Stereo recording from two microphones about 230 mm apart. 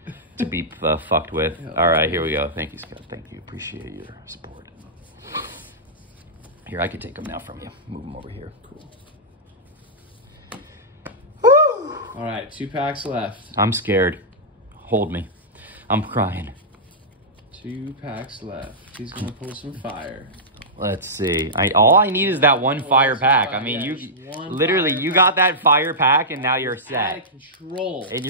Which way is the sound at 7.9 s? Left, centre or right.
Right.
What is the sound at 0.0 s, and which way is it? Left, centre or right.
Speech, centre.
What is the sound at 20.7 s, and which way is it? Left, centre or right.
Speech, centre.